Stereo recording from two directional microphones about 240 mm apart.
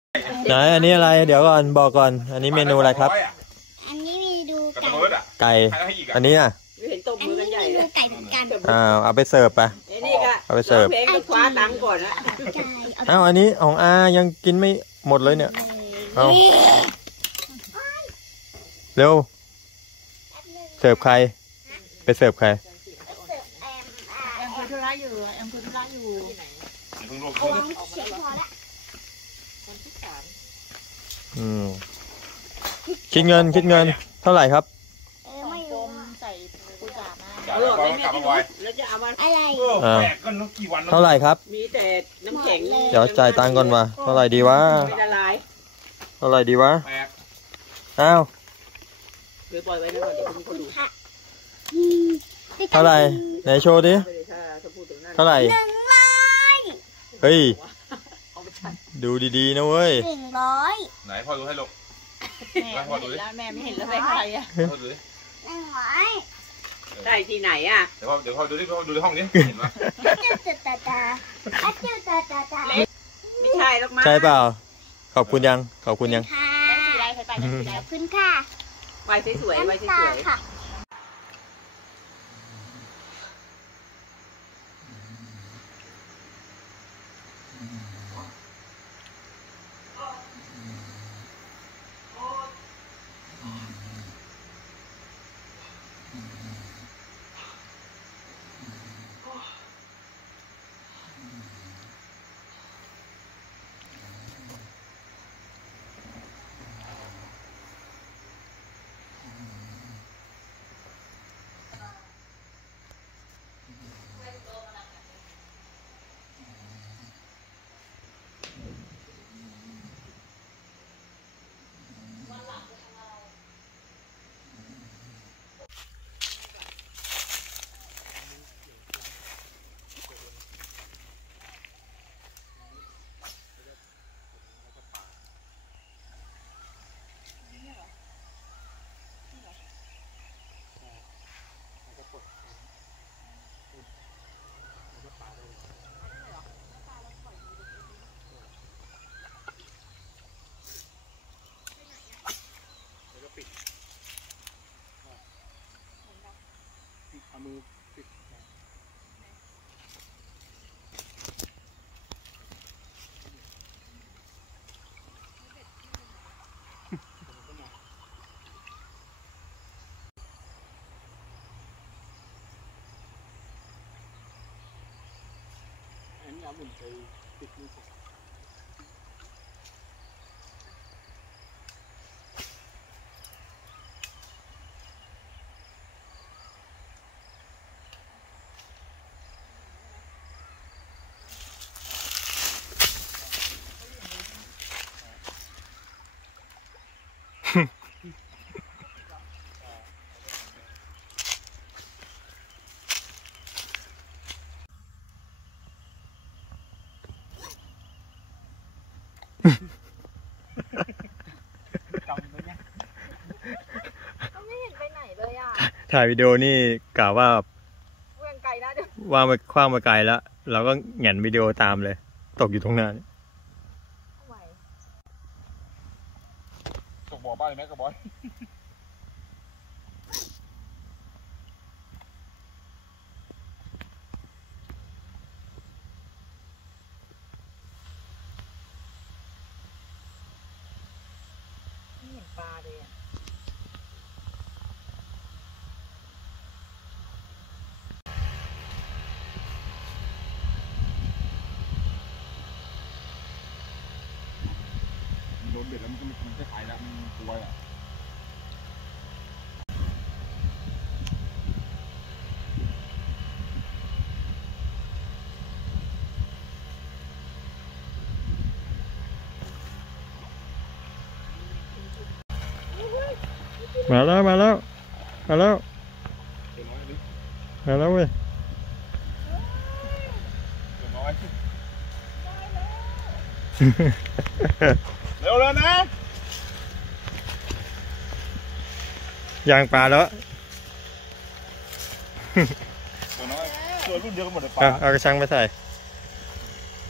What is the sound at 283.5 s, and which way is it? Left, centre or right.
Speech, centre.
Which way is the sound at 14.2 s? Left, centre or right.
Centre.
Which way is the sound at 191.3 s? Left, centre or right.
Centre.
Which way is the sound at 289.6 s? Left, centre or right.
Centre.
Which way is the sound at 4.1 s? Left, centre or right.
Right.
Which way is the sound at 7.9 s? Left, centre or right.
Right.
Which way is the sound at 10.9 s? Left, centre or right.
Right.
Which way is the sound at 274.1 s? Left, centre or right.
Centre.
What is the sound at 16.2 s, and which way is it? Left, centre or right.
Speech, right.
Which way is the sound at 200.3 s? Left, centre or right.
Centre.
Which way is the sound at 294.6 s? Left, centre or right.
Centre.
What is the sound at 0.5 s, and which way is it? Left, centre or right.
Speech, centre.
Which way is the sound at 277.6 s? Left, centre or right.
Centre.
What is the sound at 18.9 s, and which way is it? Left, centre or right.
Speech, centre.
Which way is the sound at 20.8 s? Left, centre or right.
Centre.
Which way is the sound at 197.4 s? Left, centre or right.
Centre.